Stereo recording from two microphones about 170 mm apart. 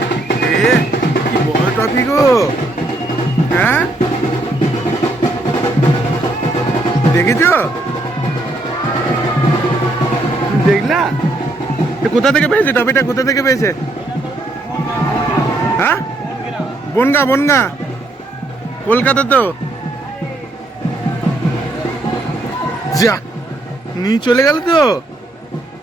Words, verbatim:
এ কি বড় টপি গো, হ্যাঁ দেখেছ? দেখলা কোথা থেকে পেয়েছে টপিটা? কোথা থেকে পেয়েছে? হ্যাঁ বনগা, বনগা কলকাতা তো। যা নিয়ে চলে গেল তো।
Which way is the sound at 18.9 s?
10° left (ahead or behind).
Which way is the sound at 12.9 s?
15° left (ahead or behind).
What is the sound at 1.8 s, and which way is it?
Speech, 20° left (ahead or behind).